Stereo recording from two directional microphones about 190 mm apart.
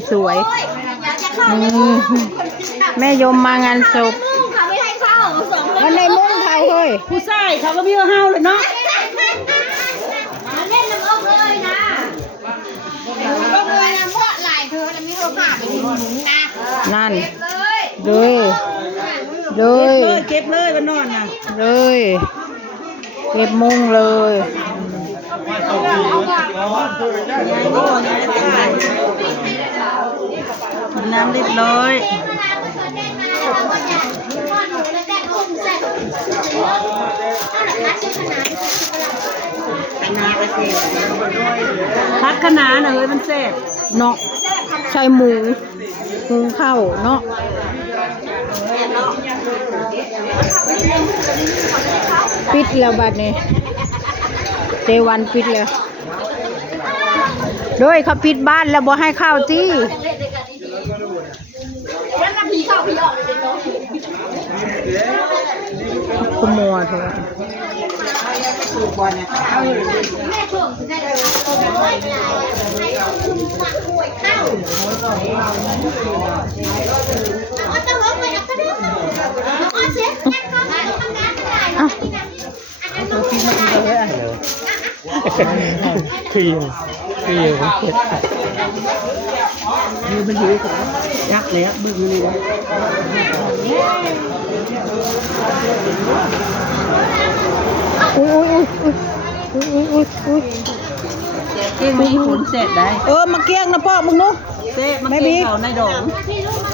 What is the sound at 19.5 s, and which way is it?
Speech, 20° left (ahead or behind).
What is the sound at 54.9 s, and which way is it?
Speech, 35° left (ahead or behind).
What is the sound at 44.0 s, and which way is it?
Speech, 20° left (ahead or behind).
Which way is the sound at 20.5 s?
45° left (ahead or behind).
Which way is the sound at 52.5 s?
35° left (ahead or behind).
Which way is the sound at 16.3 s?
35° left (ahead or behind).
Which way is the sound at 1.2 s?
20° left (ahead or behind).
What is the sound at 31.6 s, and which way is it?
Speech, 5° left (ahead or behind).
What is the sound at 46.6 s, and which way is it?
Speech, 30° left (ahead or behind).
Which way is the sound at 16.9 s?
35° left (ahead or behind).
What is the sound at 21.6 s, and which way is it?
Speech, 45° left (ahead or behind).